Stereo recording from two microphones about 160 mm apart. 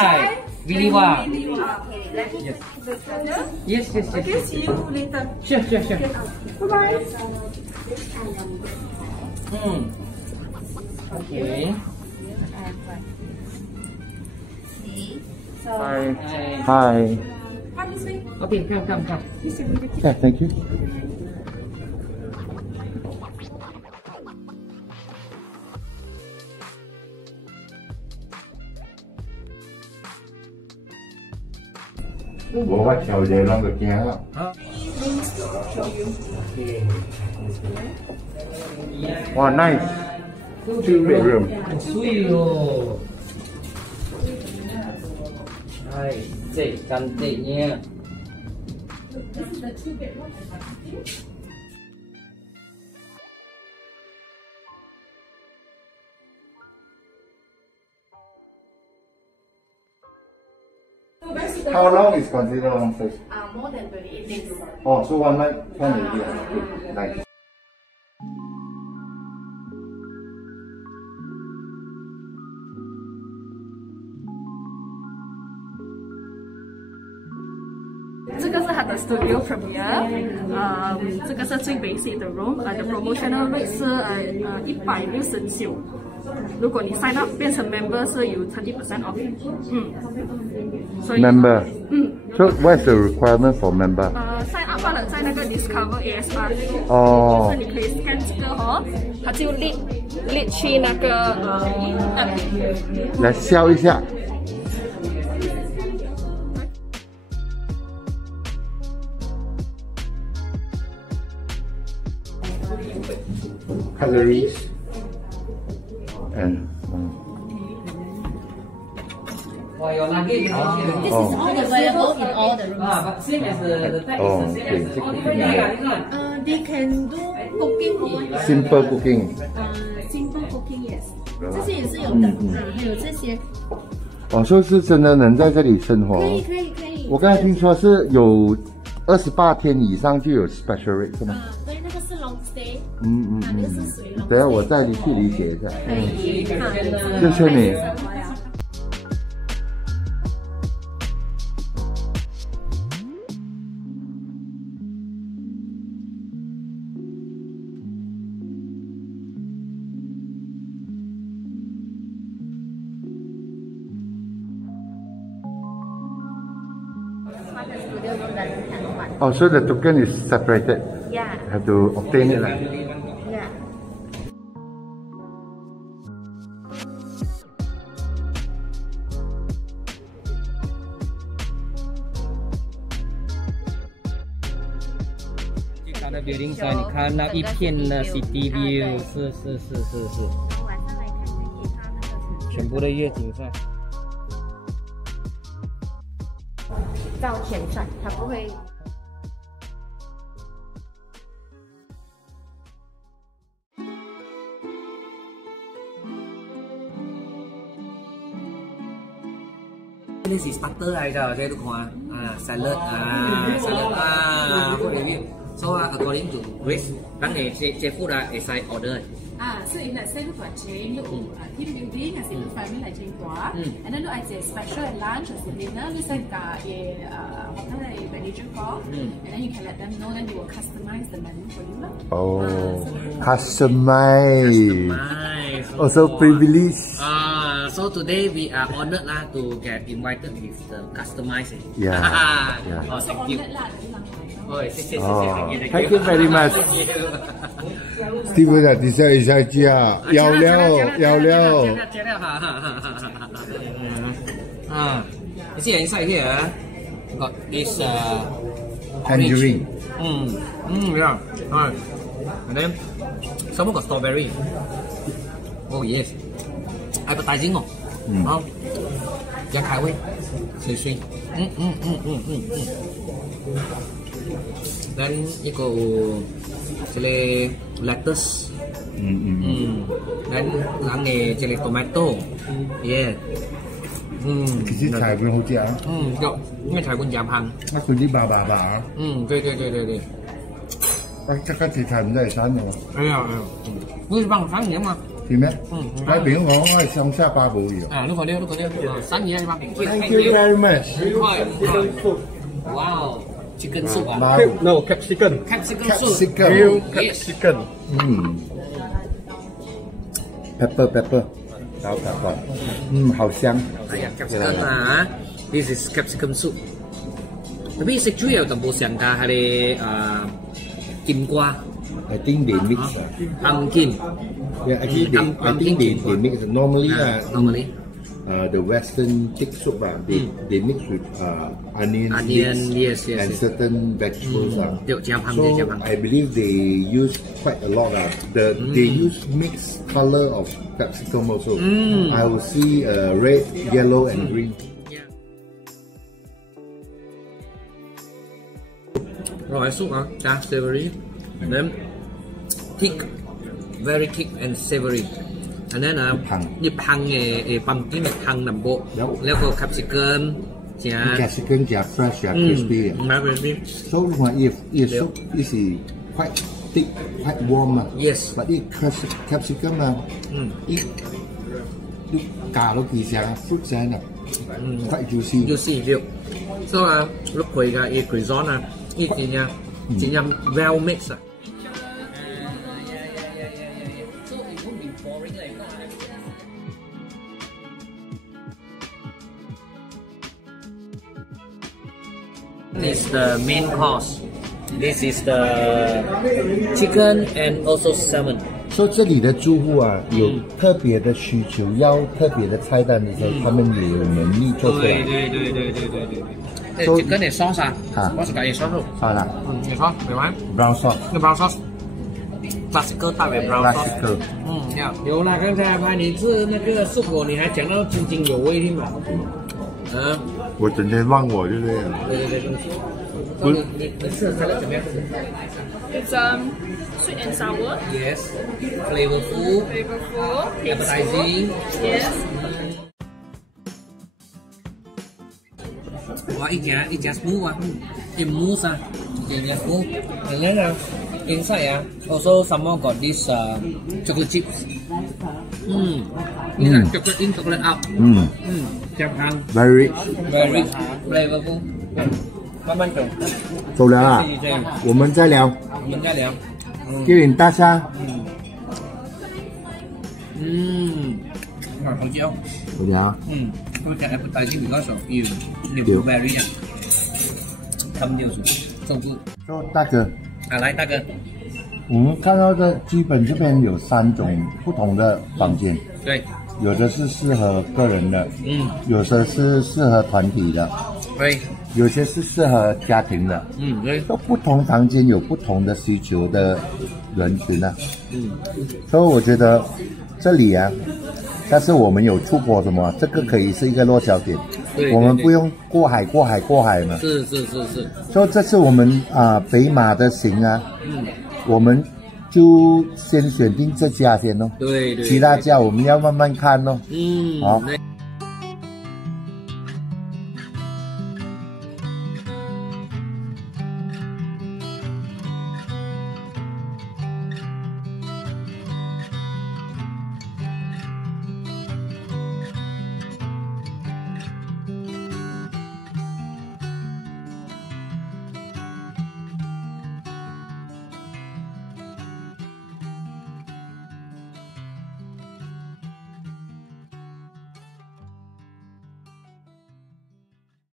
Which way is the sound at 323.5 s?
25° right (ahead or behind).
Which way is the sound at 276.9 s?
25° right (ahead or behind).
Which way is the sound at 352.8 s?
30° right (ahead or behind).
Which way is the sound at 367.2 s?
65° left (ahead or behind).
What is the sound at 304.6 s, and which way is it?
Speech, 20° right (ahead or behind).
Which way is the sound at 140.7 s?
15° left (ahead or behind).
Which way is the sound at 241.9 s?
Centre (ahead or behind).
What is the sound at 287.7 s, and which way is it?
Speech, 75° left (ahead or behind).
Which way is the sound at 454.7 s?
Centre (ahead or behind).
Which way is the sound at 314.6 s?
15° right (ahead or behind).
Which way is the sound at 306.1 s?
65° left (ahead or behind).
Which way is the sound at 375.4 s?
20° right (ahead or behind).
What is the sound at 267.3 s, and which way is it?
A man's voice, 25° right (ahead or behind).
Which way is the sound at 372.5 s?
60° left (ahead or behind).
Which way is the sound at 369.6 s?
60° left (ahead or behind).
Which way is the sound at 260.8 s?
25° right (ahead or behind).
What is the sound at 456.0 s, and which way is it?
A man's voice, 25° right (ahead or behind).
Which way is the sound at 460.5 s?
20° left (ahead or behind).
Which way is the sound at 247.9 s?
45° left (ahead or behind).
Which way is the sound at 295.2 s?
70° left (ahead or behind).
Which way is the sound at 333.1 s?
50° left (ahead or behind).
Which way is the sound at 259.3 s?
70° left (ahead or behind).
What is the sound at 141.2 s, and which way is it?
Music, centre (ahead or behind).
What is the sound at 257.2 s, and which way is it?
A man's voice, 35° right (ahead or behind).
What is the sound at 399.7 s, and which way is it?
A man's voice, 45° left (ahead or behind).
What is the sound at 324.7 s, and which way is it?
A man's voice, 45° left (ahead or behind).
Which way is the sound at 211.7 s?
15° left (ahead or behind).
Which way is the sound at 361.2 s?
65° left (ahead or behind).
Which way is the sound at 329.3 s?
50° left (ahead or behind).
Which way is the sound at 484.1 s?
15° left (ahead or behind).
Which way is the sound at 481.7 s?
15° left (ahead or behind).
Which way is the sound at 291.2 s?
65° left (ahead or behind).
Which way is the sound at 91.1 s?
10° right (ahead or behind).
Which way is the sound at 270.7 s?
25° right (ahead or behind).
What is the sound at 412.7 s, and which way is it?
Speech, 20° right (ahead or behind).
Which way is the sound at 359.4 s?
20° right (ahead or behind).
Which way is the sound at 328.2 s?
55° left (ahead or behind).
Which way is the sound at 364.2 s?
70° left (ahead or behind).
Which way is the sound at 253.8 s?
30° right (ahead or behind).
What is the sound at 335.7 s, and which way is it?
Speech, 50° left (ahead or behind).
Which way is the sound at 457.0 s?
10° left (ahead or behind).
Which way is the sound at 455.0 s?
15° left (ahead or behind).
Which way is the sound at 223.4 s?
20° right (ahead or behind).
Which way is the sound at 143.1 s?
25° left (ahead or behind).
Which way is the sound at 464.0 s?
Centre (ahead or behind).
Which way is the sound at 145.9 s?
Centre (ahead or behind).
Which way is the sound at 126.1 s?
90° right.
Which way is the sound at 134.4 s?
45° right (ahead or behind).